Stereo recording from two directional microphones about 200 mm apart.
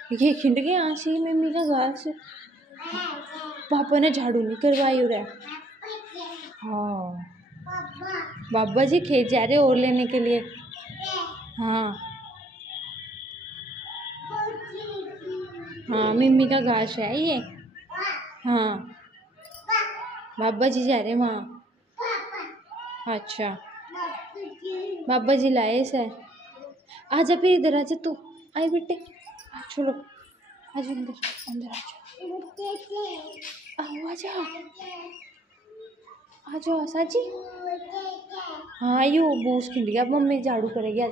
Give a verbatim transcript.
ये खिंड गए आशी मम्मी का घास। पापा ने झाड़ू नहीं करवाई उरे। हाँ बाबा जी खेत जा रहे और लेने के लिए। हाँ हाँ मम्मी का घास है ये। हाँ बाबा जी जा रहे वहाँ। अच्छा बाबा जी लाए से। आजा फिर इधर आजा तू। आई बेटे चलो आज अंदर अंदर आजा। आजा आजा साची। हाँ यो बूस खिंड गया मम्मी झाड़ू करेगी।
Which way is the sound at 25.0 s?
30° right (ahead or behind).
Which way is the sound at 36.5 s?
40° right (ahead or behind).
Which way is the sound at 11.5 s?
25° right (ahead or behind).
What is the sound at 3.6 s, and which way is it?
A woman's voice, 30° right (ahead or behind).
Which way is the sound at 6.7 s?
30° right (ahead or behind).